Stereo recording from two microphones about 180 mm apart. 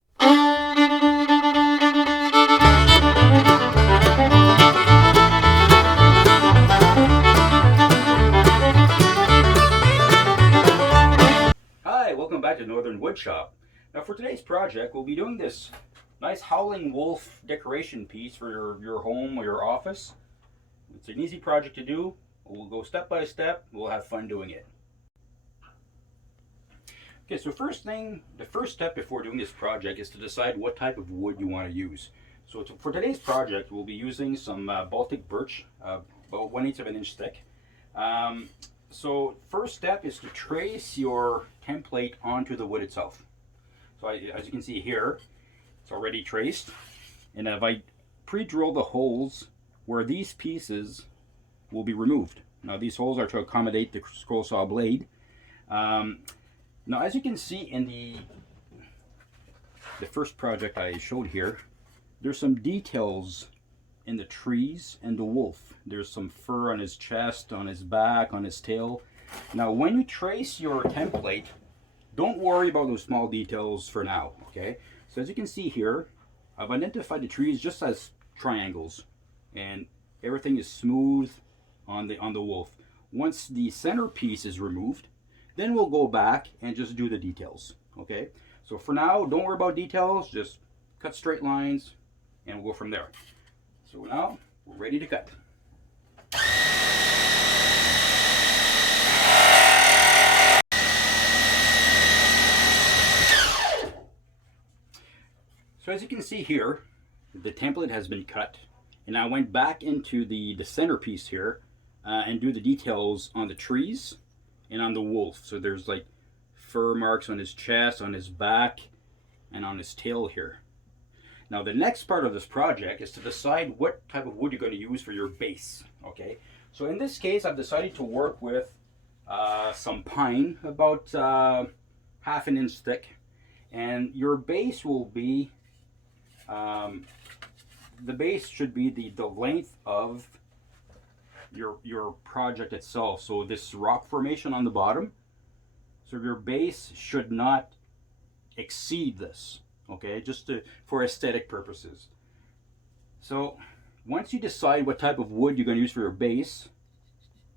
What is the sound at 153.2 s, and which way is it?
Speech, 15° right (ahead or behind).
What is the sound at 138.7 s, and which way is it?
Speech, 15° right (ahead or behind).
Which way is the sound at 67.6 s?
20° right (ahead or behind).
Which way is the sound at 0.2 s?
Centre (ahead or behind).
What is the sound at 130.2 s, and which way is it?
Speech, 15° right (ahead or behind).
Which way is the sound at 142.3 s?
20° right (ahead or behind).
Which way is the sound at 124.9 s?
15° right (ahead or behind).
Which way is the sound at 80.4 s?
20° right (ahead or behind).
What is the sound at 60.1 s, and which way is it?
Speech, 15° right (ahead or behind).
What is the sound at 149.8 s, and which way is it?
Speech, 25° right (ahead or behind).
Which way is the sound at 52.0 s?
20° right (ahead or behind).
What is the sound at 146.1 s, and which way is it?
Speech, 15° right (ahead or behind).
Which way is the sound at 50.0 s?
15° right (ahead or behind).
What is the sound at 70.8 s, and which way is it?
Speech, 15° left (ahead or behind).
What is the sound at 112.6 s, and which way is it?
Speech, 20° right (ahead or behind).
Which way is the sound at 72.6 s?
15° right (ahead or behind).